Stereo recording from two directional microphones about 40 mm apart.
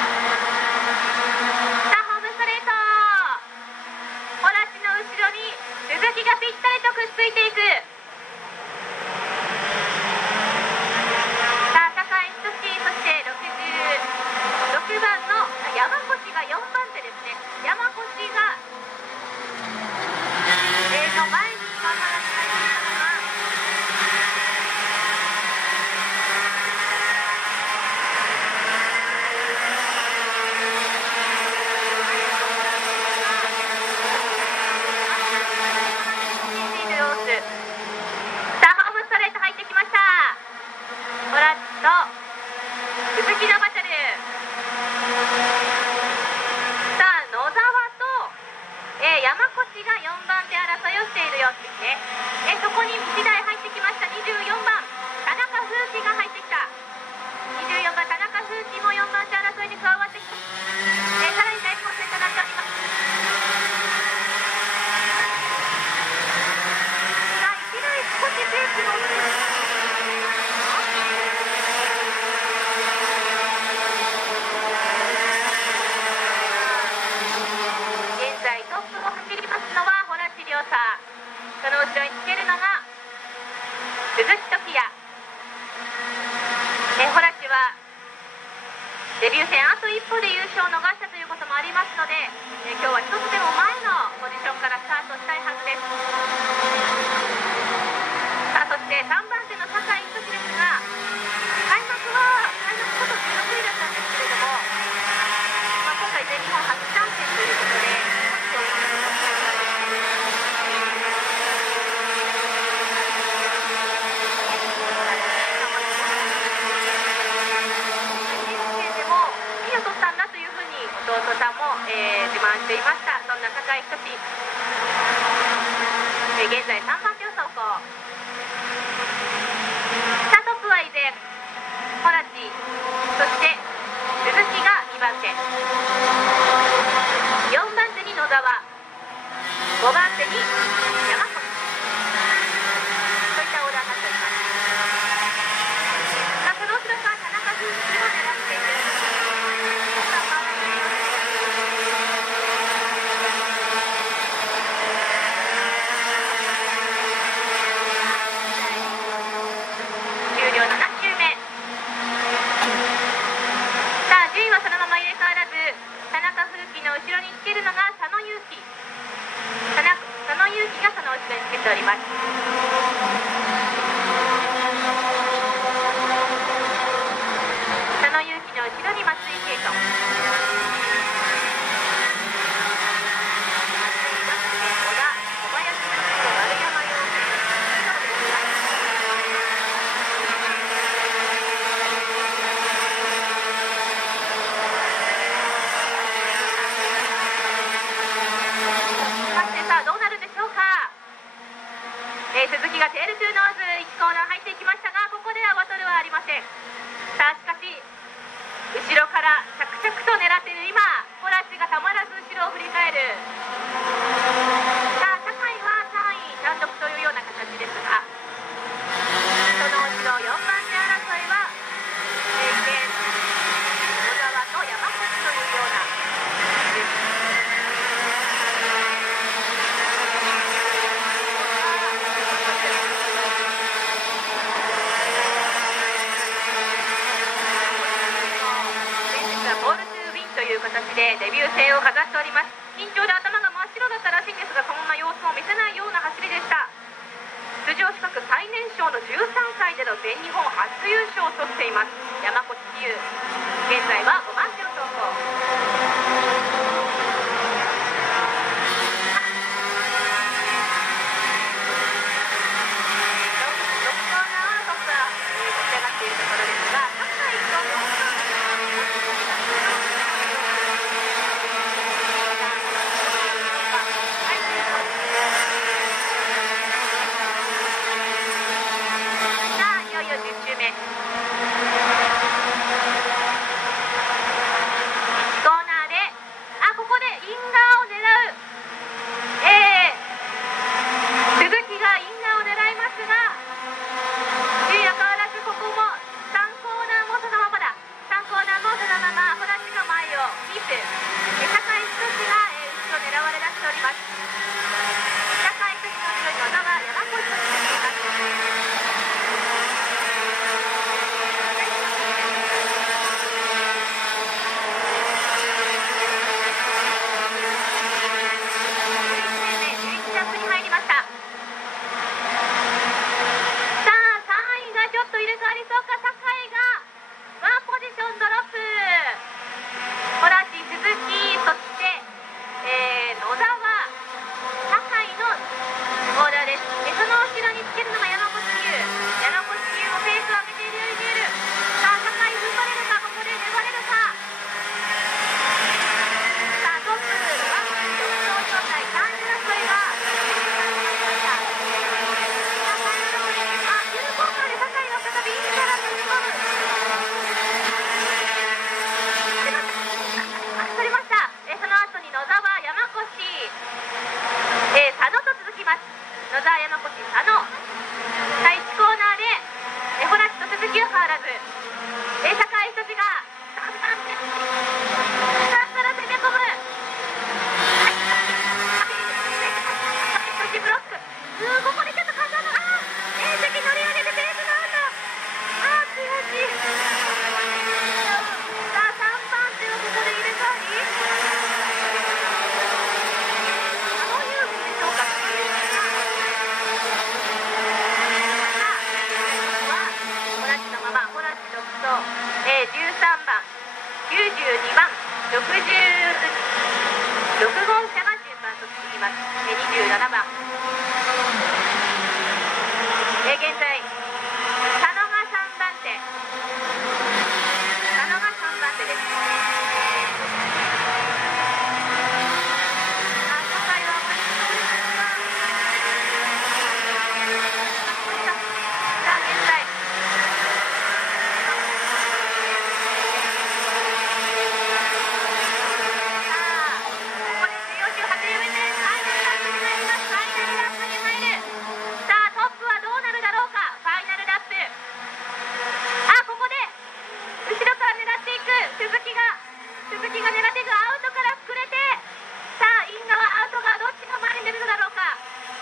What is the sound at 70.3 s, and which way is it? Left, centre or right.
Vehicle, left.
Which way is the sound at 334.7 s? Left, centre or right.
Centre.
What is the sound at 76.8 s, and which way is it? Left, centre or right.
Vehicle, left.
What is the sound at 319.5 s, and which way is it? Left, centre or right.
Vehicle, left.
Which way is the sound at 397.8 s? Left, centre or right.
Centre.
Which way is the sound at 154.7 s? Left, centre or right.
Centre.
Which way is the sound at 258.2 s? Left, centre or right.
Centre.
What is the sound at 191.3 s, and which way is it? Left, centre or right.
Motorboat, centre.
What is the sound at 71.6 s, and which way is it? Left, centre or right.
Vehicle, centre.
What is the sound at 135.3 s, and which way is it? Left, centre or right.
Speech, left.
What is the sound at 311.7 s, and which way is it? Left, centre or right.
Vehicle, left.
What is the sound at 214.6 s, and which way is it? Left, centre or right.
Vehicle, centre.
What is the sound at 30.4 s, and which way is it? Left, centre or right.
Vehicle, centre.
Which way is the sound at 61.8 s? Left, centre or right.
Left.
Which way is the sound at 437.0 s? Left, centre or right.
Centre.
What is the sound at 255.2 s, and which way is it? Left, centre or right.
Vehicle, centre.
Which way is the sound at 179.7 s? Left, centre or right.
Left.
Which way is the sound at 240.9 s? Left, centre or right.
Centre.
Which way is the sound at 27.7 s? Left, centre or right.
Centre.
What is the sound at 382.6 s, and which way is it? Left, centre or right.
Vehicle, left.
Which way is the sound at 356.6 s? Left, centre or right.
Left.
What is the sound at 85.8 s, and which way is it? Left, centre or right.
Blender, left.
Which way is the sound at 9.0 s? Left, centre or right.
Centre.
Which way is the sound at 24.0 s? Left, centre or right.
Left.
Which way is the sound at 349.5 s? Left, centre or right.
Centre.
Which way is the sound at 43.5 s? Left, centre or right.
Centre.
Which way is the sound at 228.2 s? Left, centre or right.
Centre.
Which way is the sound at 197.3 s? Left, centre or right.
Centre.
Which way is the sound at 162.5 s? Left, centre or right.
Left.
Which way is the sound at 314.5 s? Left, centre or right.
Centre.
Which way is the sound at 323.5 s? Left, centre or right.
Left.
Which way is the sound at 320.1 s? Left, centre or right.
Centre.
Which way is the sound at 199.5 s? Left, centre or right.
Centre.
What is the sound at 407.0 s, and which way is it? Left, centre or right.
Insect, centre.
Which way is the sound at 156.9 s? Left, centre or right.
Left.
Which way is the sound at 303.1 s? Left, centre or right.
Left.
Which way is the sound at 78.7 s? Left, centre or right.
Centre.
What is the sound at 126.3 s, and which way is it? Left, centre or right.
Speech, centre.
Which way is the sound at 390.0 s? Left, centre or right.
Centre.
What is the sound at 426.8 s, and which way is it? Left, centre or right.
Vehicle, left.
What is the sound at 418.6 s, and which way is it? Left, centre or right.
Vehicle, centre.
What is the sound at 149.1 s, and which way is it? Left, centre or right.
Vehicle, right.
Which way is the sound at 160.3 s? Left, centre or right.
Centre.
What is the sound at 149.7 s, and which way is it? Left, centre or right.
Blender, left.